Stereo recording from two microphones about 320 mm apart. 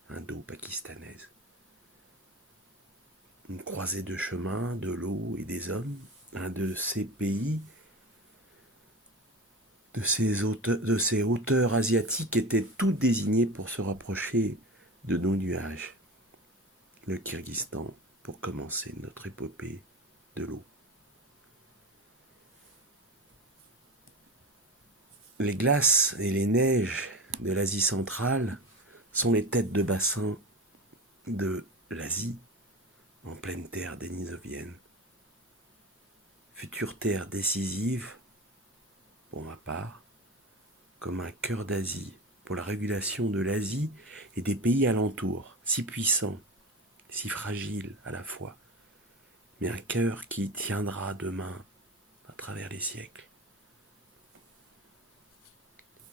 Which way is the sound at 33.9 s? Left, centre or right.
Right.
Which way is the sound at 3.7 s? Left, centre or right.
Right.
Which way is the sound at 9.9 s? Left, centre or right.
Right.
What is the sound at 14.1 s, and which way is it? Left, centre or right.
Speech, right.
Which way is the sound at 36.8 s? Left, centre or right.
Right.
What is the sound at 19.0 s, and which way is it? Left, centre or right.
Speech, right.